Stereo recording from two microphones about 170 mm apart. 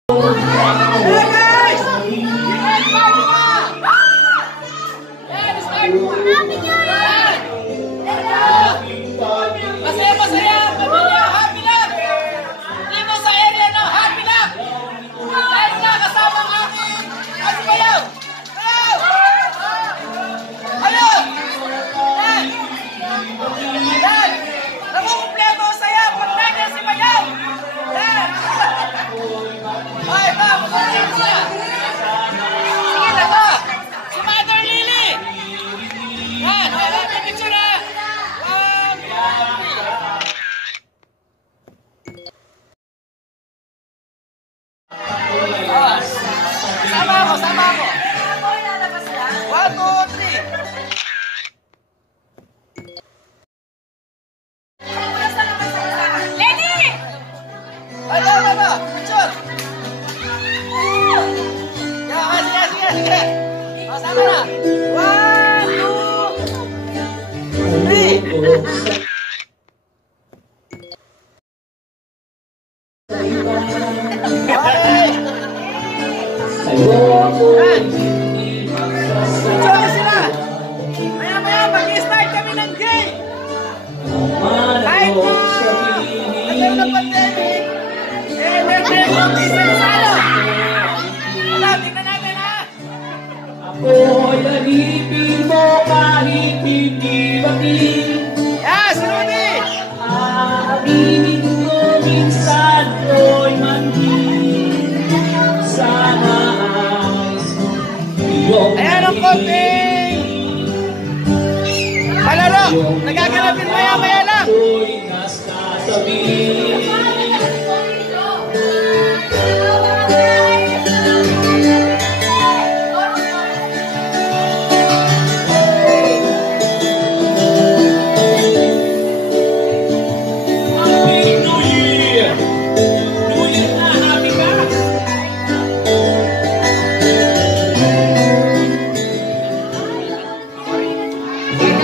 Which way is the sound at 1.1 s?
15° left (ahead or behind).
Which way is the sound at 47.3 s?
20° left (ahead or behind).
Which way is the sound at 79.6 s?
15° right (ahead or behind).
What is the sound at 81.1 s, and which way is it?
Music, 10° left (ahead or behind).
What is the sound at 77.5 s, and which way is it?
Music, 5° left (ahead or behind).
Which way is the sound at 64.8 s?
20° left (ahead or behind).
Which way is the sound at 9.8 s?
30° left (ahead or behind).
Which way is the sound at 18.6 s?
20° left (ahead or behind).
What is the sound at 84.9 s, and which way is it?
Music, 15° left (ahead or behind).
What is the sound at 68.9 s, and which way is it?
Music, 40° left (ahead or behind).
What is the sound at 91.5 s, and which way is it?
Music, 10° left (ahead or behind).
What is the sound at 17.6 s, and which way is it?
Music, 25° left (ahead or behind).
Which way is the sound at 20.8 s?
25° left (ahead or behind).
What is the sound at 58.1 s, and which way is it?
Music, 20° left (ahead or behind).